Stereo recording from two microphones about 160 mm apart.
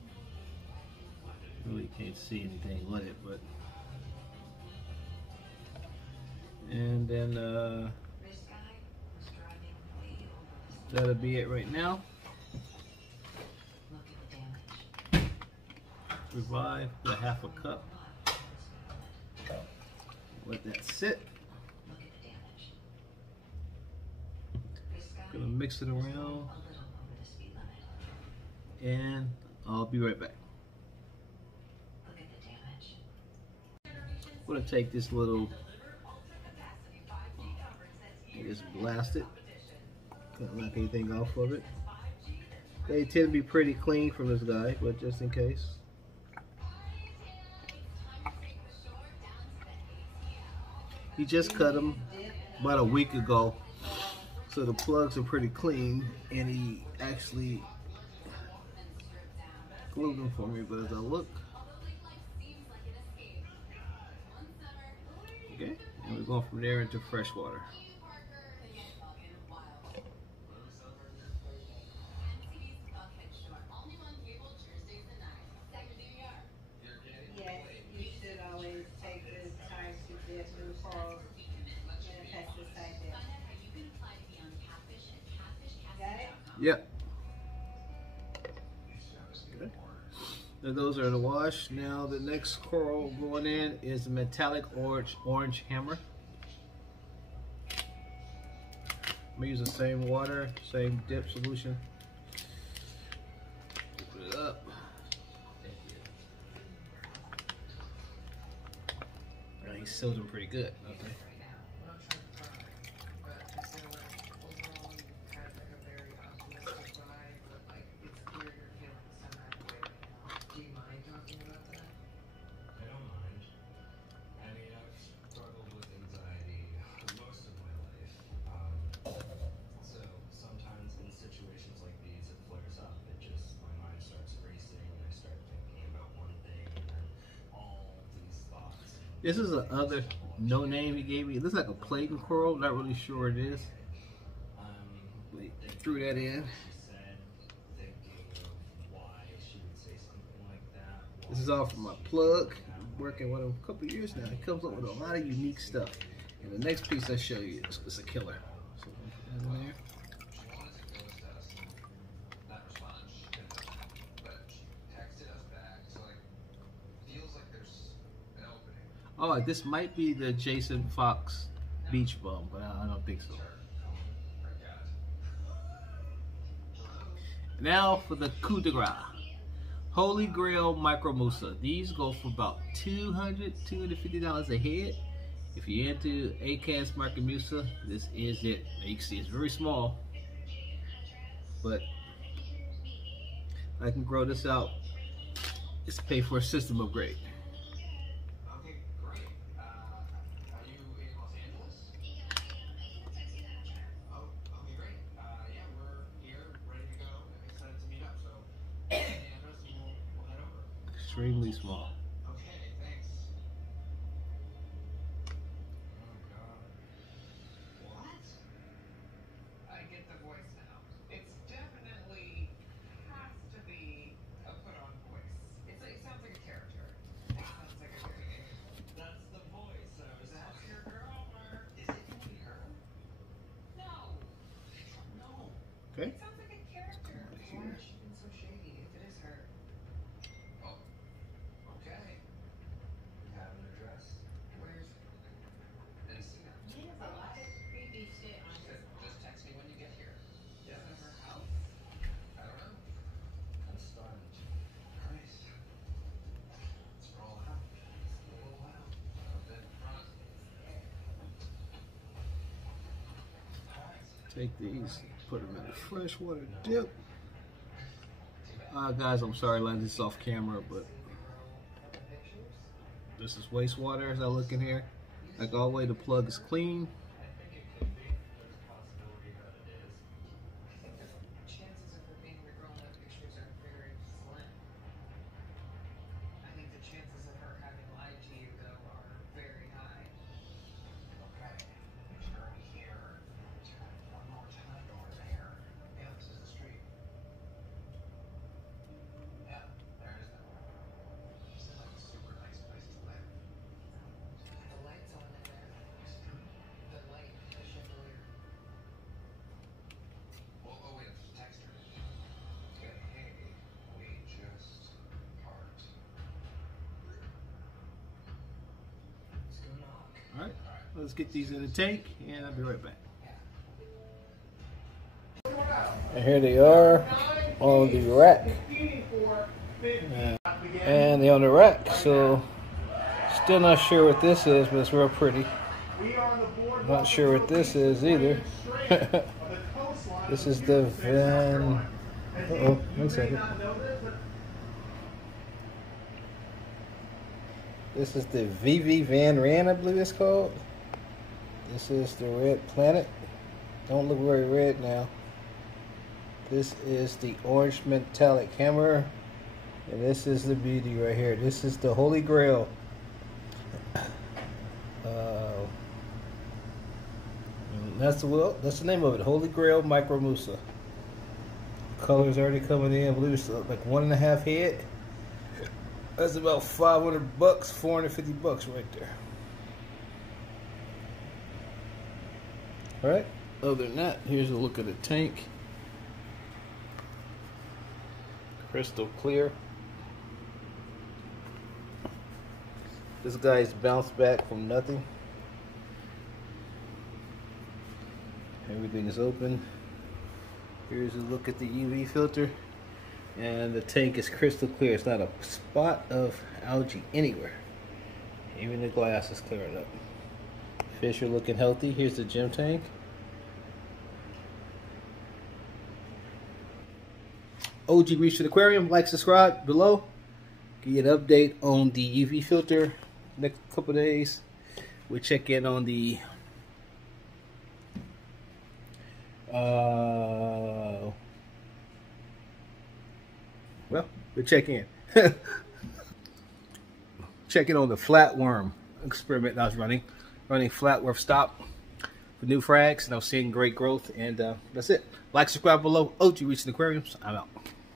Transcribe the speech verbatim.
Really can't see anything lit, but and then uh, that'll be it right now. Revive the half a cup. Let that sit. Gonna mix it around, and I'll be right back. I'm gonna take this little and just blast it. Can't knock anything off of it. They tend to be pretty clean from this guy, but just in case. He just cut them about a week ago, so the plugs are pretty clean, and he actually glued them for me. But as I look, okay, and we're going from there into fresh water. Yep. Okay. Now those are the wash. Now the next coral going in is the metallic orange orange hammer. I'm gonna use the same water, same dip solution. Open it up. Now he sealed them pretty good. Okay. This is the other no name he gave me. It looks like a Platen coral. Not really sure it is. Wait, threw that in. This is all from my plug. I'm working with him a couple years now. It comes up with a lot of unique stuff. And the next piece I show you is, is a killer. So put that in there. Oh, this might be the Jason Fox Beach Bum, but I don't think so. Now for the coup de grace. Holy Grail Micro Musa. These go for about two hundred dollars, two hundred fifty dollars a head. If you're into A C A S Micro Musa, this is it. You can see it's very small, but I can grow this out. It's paid for a system upgrade. Extremely small. Okay, thanks. Oh God. What? I get the voice now. It's definitely has to be a put on voice. It's like, it sounds like a character. It sounds like a character. That's the voice. So is that your girl or is it really her? No. Okay. It sounds like a character. Why has she been so shady if it is her? Oh, okay. You have an address? Where's it? Instagram. She has a lot of creepy shit on her. Just text me when you get here. Yeah. Is it her house? I don't know. I'm stunned. Nice. Let's roll out. Let's roll out. A bit front. Take these. Put them in a freshwater dip. Uh, guys, I'm sorry, letting this off camera, but this is wastewater as I look in here. Like always, the plug is clean. Alright, let's get these in the tank and I'll be right back. And here they are on the rack. And, and they're on the rack, so still not sure what this is, but it's real pretty. Not sure what this is either. This is the Van... Uh-oh, one second. This is the V V Van Ryn, I believe it's called. This is the Red Planet. Don't look very red now. This is the Orange Metallic Hammer. And this is the beauty right here. This is the Holy Grail. Uh, that's the well, that's the name of it. Holy Grail Micro Musa. Colors already coming in. I believe it's like one and a half head. That's about five hundred bucks, four hundred fifty bucks right there. All right. Other than that, here's a look at the tank. Crystal clear. This guy's bounced back from nothing. Everything is open. Here's a look at the U V filter. And the tank is crystal clear. It's not a spot of algae anywhere. Even the glass is clearing up. Fish are looking healthy. Here's the gem tank. O G Research Aquarium. Like, subscribe below. Give you an update on the U V filter next couple days. We'll check in on the uh Well, we'll check in. Check in on the flatworm experiment I was running. Running flatworm stop for new frags, and I was seeing great growth. And uh, that's it. Like, subscribe below. O G Research Aquariums. I'm out.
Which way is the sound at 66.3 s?
5° left (ahead or behind).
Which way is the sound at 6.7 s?
Centre (ahead or behind).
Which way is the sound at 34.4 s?
Centre (ahead or behind).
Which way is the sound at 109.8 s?
5° right (ahead or behind).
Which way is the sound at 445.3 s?
5° right (ahead or behind).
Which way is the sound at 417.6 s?
5° left (ahead or behind).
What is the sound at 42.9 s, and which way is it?
Speech, 5° left (ahead or behind).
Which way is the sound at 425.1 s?
10° left (ahead or behind).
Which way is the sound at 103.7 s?
10° right (ahead or behind).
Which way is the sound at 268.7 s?
5° right (ahead or behind).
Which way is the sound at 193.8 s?
Centre (ahead or behind).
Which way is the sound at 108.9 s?
10° right (ahead or behind).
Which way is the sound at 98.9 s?
10° right (ahead or behind).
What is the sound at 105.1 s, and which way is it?
Music, 10° right (ahead or behind).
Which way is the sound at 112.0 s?
5° left (ahead or behind).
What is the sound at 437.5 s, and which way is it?
Speech, 5° right (ahead or behind).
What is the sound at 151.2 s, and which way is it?
Speech, centre (ahead or behind).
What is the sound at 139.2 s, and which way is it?
A man's voice, 5° right (ahead or behind).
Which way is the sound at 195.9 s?
Centre (ahead or behind).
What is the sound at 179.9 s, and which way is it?
Speech, 5° right (ahead or behind).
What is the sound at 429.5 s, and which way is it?
Mantra, 5° right (ahead or behind).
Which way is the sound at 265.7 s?
5° right (ahead or behind).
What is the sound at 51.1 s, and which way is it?
Speech, centre (ahead or behind).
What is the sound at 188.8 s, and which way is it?
Speech, centre (ahead or behind).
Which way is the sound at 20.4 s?
Centre (ahead or behind).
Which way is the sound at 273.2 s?
10° right (ahead or behind).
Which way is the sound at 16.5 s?
5° left (ahead or behind).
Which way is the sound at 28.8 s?
10° right (ahead or behind).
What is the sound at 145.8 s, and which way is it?
Speech, centre (ahead or behind).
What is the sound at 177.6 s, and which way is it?
Speech, 5° right (ahead or behind).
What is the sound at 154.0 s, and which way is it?
Speech, centre (ahead or behind).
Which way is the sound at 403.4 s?
Centre (ahead or behind).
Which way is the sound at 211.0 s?
5° left (ahead or behind).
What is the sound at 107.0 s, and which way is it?
Typing, 10° right (ahead or behind).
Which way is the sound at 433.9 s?
15° left (ahead or behind).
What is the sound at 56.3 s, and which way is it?
Speech, 15° right (ahead or behind).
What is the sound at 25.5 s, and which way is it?
Speech, centre (ahead or behind).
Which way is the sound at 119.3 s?
Centre (ahead or behind).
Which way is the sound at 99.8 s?
5° right (ahead or behind).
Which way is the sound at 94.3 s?
10° right (ahead or behind).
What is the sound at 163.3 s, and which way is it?
Typing, centre (ahead or behind).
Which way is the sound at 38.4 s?
Centre (ahead or behind).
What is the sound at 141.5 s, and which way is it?
Speech, centre (ahead or behind).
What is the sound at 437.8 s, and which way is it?
Speech, 15° right (ahead or behind).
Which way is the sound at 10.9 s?
5° right (ahead or behind).